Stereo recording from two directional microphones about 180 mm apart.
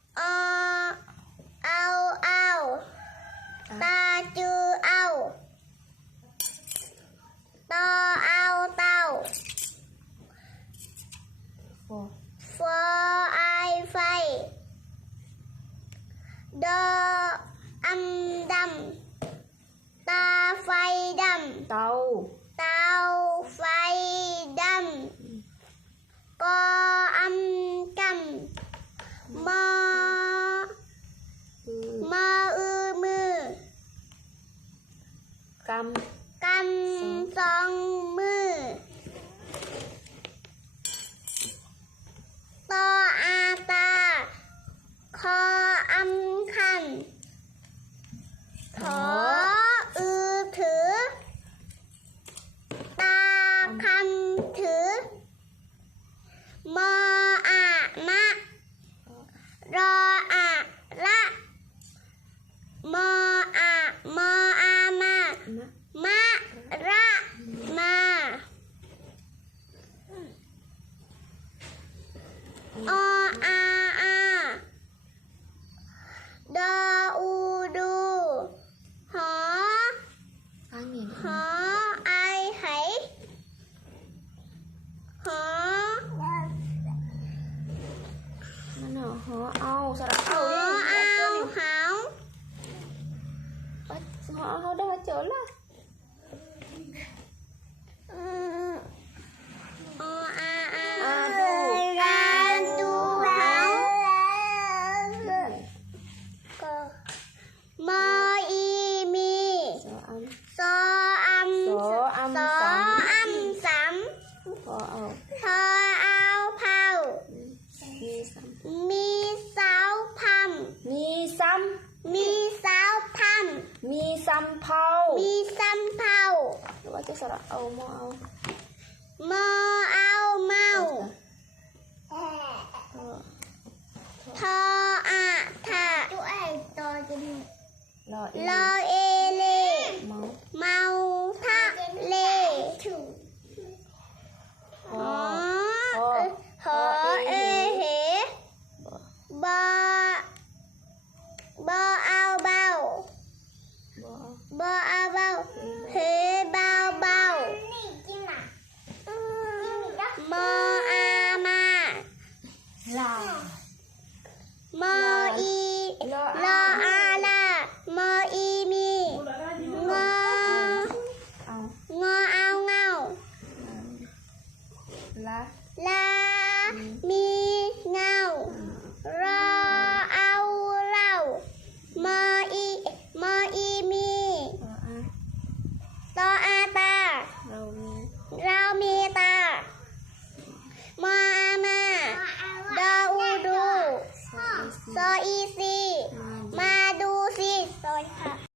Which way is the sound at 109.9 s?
20° right (ahead or behind).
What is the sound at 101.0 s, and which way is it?
Baby cry, 15° right (ahead or behind).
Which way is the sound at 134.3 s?
Centre (ahead or behind).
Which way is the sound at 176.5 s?
Centre (ahead or behind).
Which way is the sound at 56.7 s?
Centre (ahead or behind).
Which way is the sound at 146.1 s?
Centre (ahead or behind).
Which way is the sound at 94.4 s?
20° right (ahead or behind).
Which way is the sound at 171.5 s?
20° right (ahead or behind).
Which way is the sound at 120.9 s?
20° right (ahead or behind).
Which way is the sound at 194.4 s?
Centre (ahead or behind).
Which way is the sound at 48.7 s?
5° left (ahead or behind).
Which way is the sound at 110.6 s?
5° left (ahead or behind).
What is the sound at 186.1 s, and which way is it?
Child singing, centre (ahead or behind).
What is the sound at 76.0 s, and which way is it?
Child singing, centre (ahead or behind).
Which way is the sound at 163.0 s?
20° right (ahead or behind).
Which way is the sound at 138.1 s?
15° right (ahead or behind).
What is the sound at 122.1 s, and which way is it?
Child singing, 5° right (ahead or behind).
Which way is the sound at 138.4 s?
5° left (ahead or behind).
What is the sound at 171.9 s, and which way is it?
Child singing, centre (ahead or behind).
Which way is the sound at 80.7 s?
20° right (ahead or behind).